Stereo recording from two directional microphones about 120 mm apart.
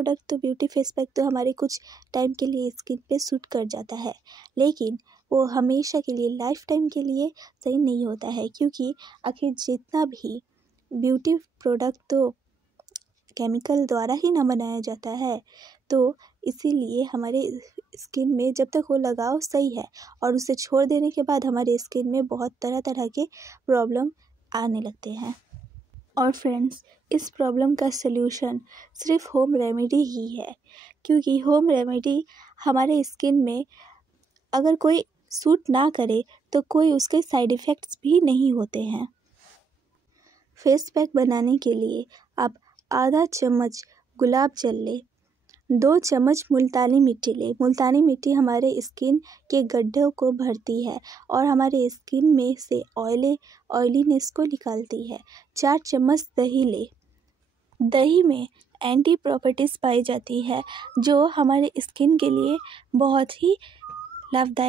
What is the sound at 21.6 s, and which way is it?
Speech, 30° right (ahead or behind).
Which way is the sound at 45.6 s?
25° right (ahead or behind).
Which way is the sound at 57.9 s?
45° right (ahead or behind).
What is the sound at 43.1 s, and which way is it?
Speech, 25° right (ahead or behind).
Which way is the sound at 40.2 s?
25° right (ahead or behind).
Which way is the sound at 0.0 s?
35° right (ahead or behind).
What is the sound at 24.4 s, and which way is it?
Speech, 35° right (ahead or behind).